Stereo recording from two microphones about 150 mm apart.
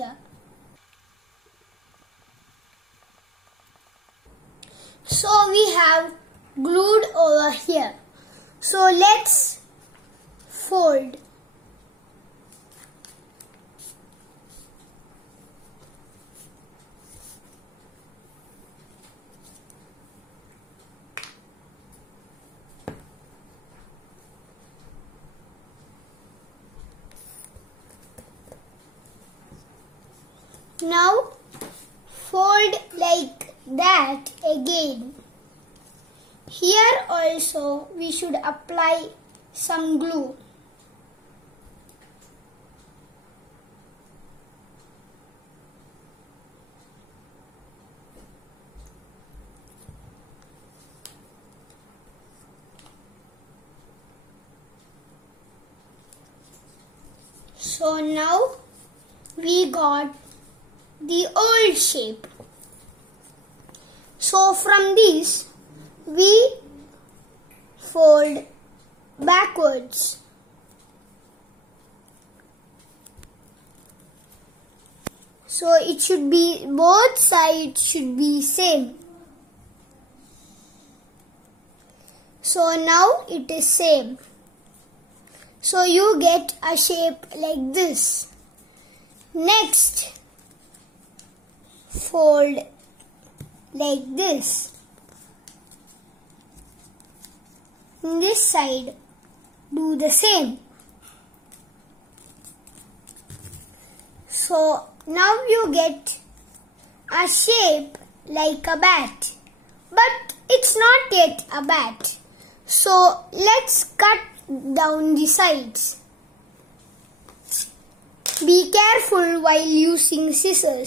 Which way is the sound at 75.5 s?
15° right (ahead or behind).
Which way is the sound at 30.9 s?
25° right (ahead or behind).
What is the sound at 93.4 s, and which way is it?
A child's voice, 15° right (ahead or behind).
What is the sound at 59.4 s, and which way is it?
A child's voice, 30° right (ahead or behind).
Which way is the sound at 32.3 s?
30° right (ahead or behind).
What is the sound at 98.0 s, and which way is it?
A woman's voice, 15° right (ahead or behind).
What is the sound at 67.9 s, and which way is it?
A child's voice, 20° right (ahead or behind).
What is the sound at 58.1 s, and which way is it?
A child's voice, 35° right (ahead or behind).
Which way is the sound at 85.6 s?
25° right (ahead or behind).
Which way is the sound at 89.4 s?
30° right (ahead or behind).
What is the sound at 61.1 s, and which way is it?
A child's voice, 35° right (ahead or behind).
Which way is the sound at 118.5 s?
20° right (ahead or behind).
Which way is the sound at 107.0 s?
15° right (ahead or behind).